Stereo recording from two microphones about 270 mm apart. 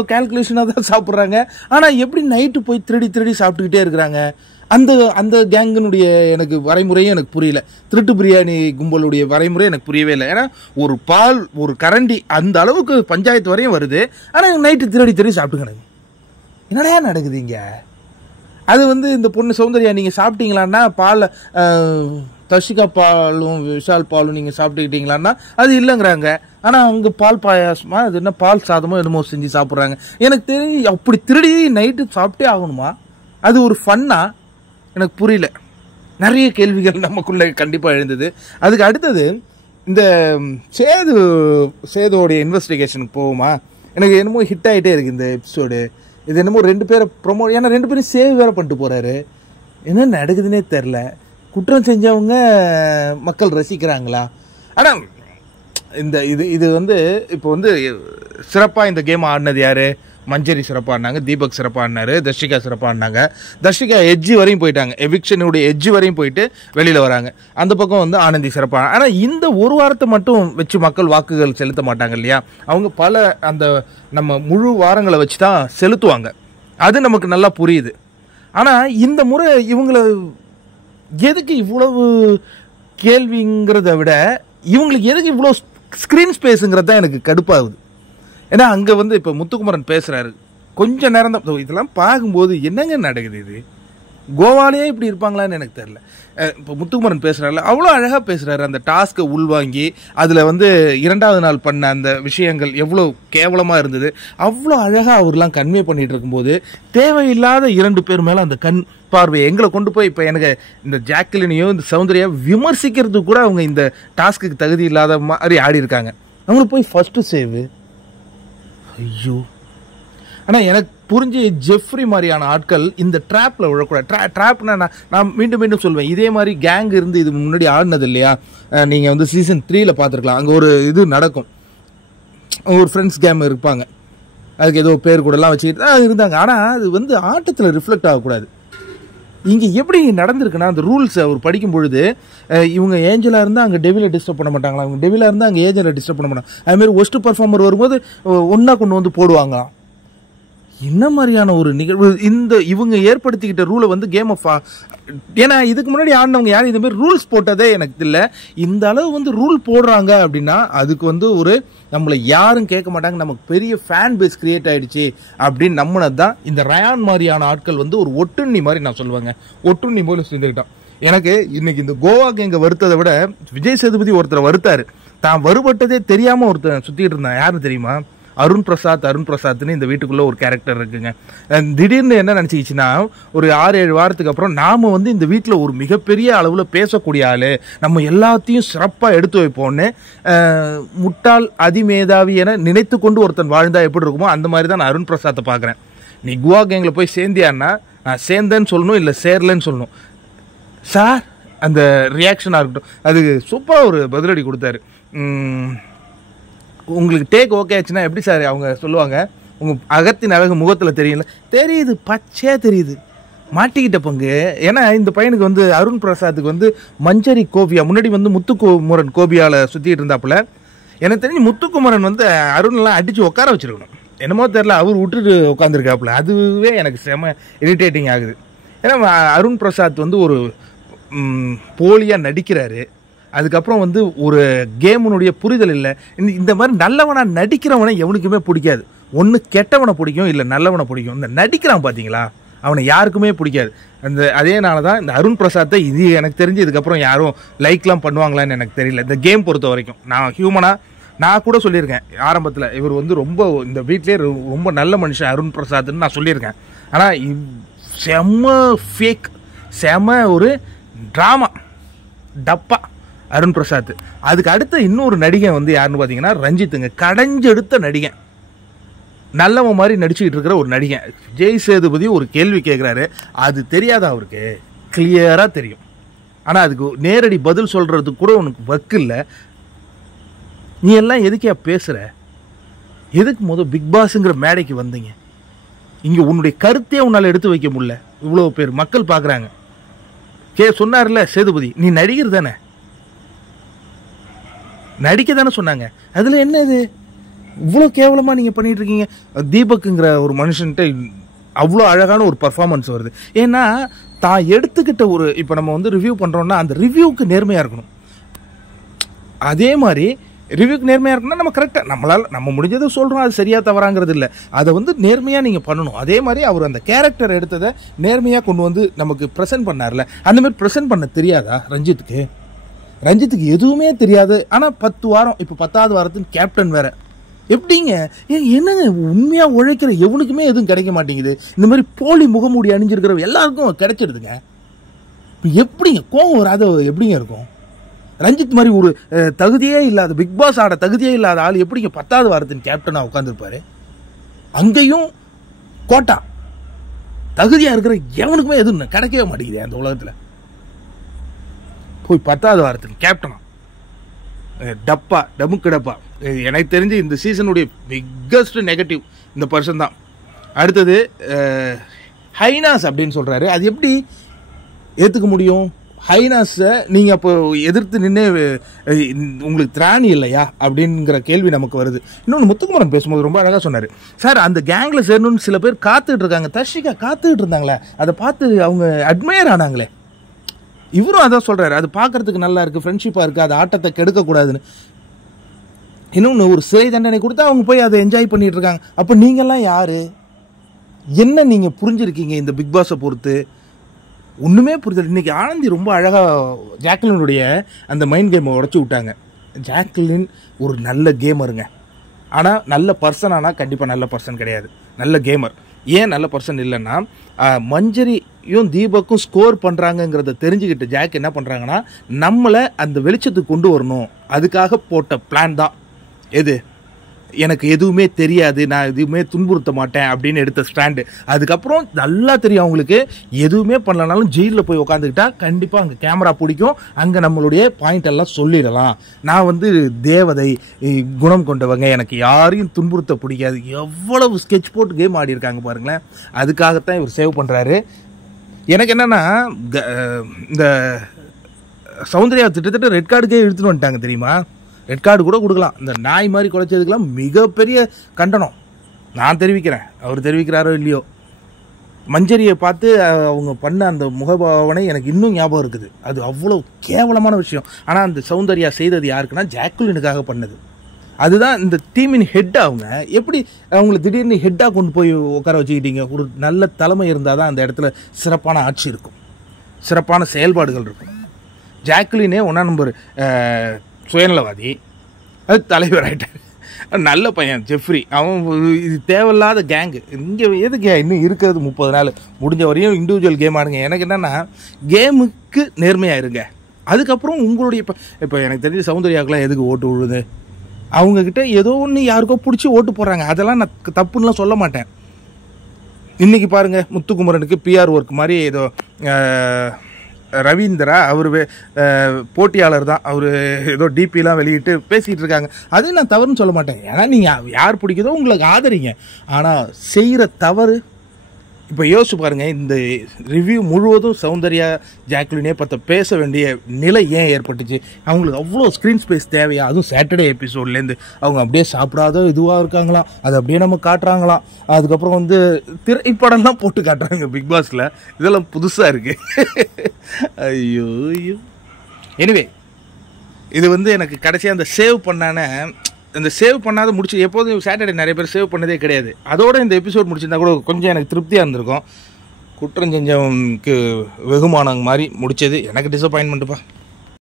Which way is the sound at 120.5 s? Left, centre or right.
Right.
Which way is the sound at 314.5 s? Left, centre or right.
Centre.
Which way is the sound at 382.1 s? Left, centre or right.
Centre.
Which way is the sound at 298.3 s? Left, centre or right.
Centre.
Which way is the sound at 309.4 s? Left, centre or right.
Centre.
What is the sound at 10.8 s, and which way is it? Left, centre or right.
Speech, centre.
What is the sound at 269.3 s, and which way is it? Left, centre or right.
A man's voice, centre.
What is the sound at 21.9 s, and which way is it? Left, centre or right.
Speech, left.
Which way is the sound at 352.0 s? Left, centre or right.
Centre.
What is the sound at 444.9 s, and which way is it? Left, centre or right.
Speech, centre.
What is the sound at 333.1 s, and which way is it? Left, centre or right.
A man's voice, centre.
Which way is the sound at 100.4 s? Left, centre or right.
Centre.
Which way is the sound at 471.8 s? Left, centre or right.
Centre.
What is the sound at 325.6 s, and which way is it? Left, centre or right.
Speech, left.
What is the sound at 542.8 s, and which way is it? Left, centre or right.
Speech, centre.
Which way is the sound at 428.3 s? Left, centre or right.
Centre.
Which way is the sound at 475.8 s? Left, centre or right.
Centre.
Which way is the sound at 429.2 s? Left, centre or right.
Centre.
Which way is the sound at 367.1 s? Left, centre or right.
Left.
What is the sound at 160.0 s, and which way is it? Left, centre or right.
Speech, centre.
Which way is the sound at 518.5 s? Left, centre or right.
Left.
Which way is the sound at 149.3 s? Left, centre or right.
Left.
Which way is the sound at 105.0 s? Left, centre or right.
Left.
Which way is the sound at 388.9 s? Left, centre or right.
Left.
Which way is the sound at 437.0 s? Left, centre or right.
Centre.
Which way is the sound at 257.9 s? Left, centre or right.
Centre.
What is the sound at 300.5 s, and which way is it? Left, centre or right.
Speech, centre.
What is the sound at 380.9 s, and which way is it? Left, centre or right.
Speech, centre.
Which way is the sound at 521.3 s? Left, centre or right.
Centre.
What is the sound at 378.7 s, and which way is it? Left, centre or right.
Speech, centre.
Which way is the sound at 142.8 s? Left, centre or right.
Centre.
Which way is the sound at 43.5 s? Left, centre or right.
Left.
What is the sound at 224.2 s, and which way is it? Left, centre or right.
A man's voice, centre.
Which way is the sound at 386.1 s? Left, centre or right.
Left.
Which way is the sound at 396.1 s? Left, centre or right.
Centre.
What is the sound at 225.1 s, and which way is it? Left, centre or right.
A man's voice, left.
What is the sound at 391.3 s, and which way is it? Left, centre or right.
A man's voice, left.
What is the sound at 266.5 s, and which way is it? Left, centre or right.
A man's voice, centre.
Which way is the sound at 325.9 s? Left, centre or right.
Centre.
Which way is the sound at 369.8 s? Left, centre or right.
Left.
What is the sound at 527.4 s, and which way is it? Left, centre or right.
Speech, centre.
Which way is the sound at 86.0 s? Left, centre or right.
Centre.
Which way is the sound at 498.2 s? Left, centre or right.
Centre.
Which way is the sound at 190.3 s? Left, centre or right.
Centre.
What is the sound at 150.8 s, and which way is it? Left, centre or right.
A man's voice, centre.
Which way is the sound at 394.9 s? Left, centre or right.
Centre.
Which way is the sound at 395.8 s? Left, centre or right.
Centre.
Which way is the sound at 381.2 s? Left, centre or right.
Centre.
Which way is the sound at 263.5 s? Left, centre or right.
Centre.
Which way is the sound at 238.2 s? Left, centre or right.
Centre.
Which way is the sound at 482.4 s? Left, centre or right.
Centre.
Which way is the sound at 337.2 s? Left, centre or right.
Left.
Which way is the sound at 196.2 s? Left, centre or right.
Centre.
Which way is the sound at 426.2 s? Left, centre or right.
Centre.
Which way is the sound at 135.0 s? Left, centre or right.
Centre.